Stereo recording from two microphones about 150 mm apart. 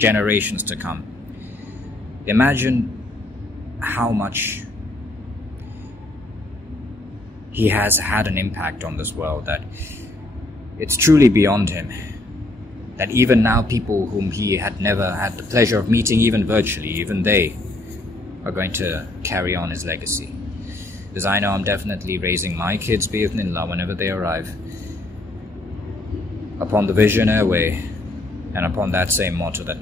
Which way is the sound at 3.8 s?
15° right (ahead or behind).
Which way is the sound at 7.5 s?
15° right (ahead or behind).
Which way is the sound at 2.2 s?
15° right (ahead or behind).